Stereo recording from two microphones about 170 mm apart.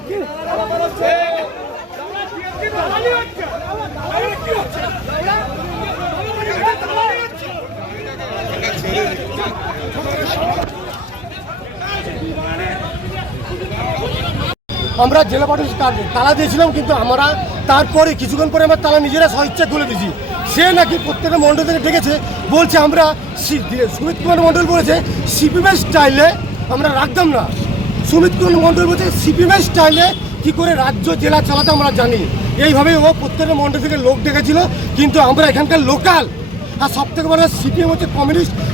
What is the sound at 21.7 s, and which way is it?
Speech, 40° right (ahead or behind).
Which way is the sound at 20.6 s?
10° right (ahead or behind).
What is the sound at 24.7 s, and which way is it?
Speech, 10° right (ahead or behind).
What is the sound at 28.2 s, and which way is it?
Speech, 15° right (ahead or behind).